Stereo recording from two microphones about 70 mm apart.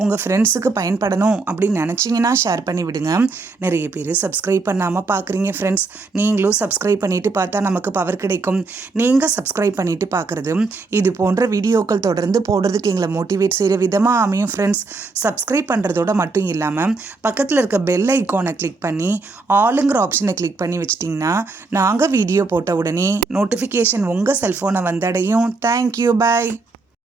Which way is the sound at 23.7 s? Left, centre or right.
Right.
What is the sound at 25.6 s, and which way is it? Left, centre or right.
Speech, right.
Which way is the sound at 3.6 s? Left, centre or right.
Right.